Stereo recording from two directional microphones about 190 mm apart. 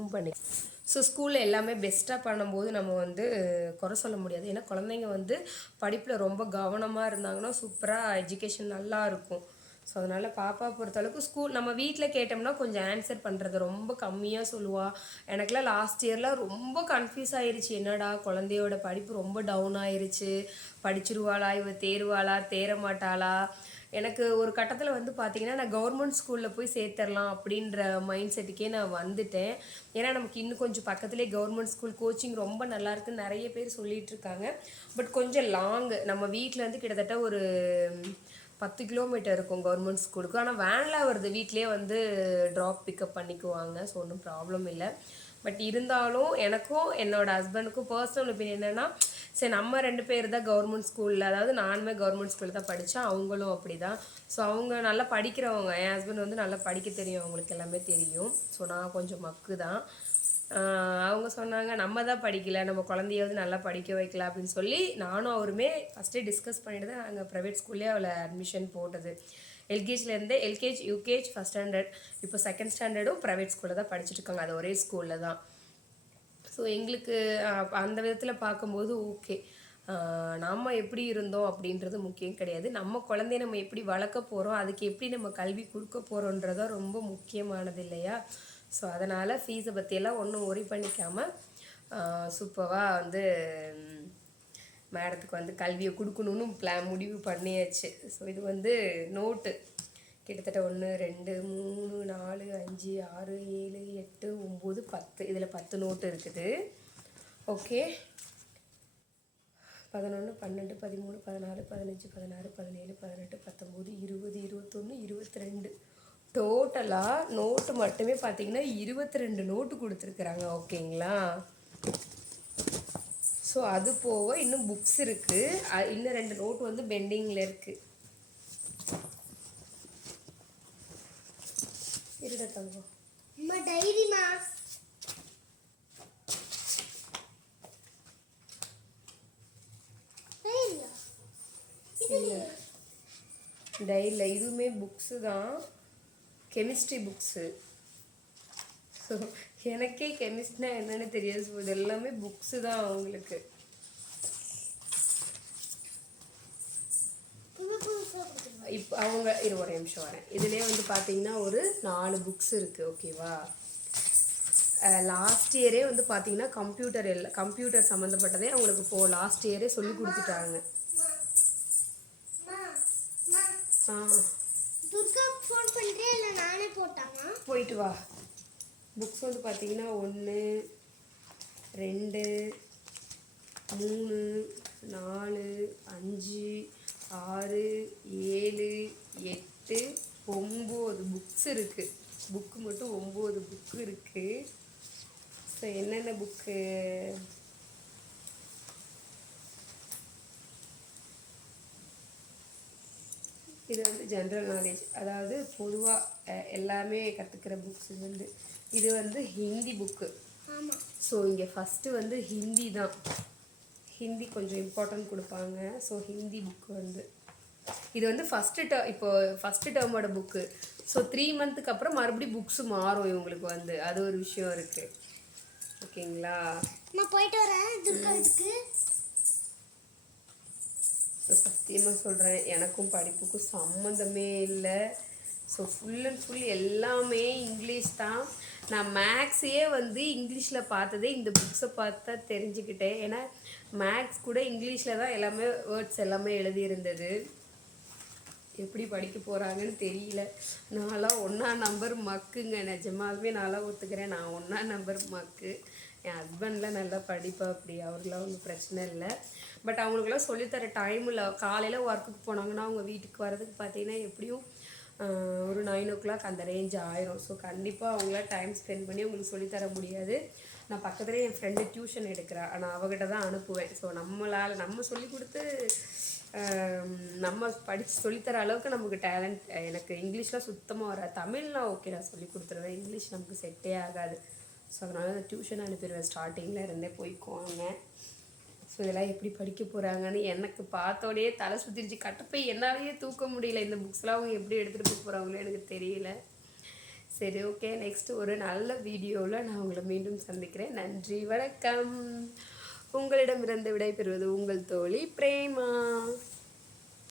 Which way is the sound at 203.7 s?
15° right (ahead or behind).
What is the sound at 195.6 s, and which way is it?
Speech, 10° right (ahead or behind).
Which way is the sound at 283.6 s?
10° right (ahead or behind).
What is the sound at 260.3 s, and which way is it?
A woman's voice, 10° right (ahead or behind).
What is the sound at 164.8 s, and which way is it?
Speech, 10° right (ahead or behind).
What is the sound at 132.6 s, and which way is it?
Speech, 10° right (ahead or behind).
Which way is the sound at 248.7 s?
10° right (ahead or behind).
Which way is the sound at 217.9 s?
10° right (ahead or behind).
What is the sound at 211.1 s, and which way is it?
Speech, 10° right (ahead or behind).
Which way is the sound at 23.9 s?
10° right (ahead or behind).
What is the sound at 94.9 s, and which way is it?
Speech, 10° right (ahead or behind).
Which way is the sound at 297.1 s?
10° right (ahead or behind).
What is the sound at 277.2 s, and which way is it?
A woman's voice, 10° right (ahead or behind).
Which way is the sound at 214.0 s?
10° right (ahead or behind).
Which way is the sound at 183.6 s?
10° right (ahead or behind).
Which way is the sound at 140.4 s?
45° right (ahead or behind).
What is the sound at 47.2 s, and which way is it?
Speech, 5° right (ahead or behind).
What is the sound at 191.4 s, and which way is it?
Speech, 10° right (ahead or behind).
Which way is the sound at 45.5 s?
5° right (ahead or behind).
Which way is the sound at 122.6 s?
20° right (ahead or behind).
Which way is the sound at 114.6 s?
5° right (ahead or behind).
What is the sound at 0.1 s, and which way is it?
A woman's voice, 10° right (ahead or behind).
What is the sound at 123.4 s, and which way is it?
Speech, 10° right (ahead or behind).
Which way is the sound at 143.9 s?
10° right (ahead or behind).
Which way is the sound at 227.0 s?
50° right (ahead or behind).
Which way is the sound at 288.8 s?
10° right (ahead or behind).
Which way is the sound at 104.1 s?
10° right (ahead or behind).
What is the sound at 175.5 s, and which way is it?
A child's voice, 50° right (ahead or behind).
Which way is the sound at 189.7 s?
10° right (ahead or behind).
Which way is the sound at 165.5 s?
10° right (ahead or behind).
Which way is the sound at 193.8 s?
10° right (ahead or behind).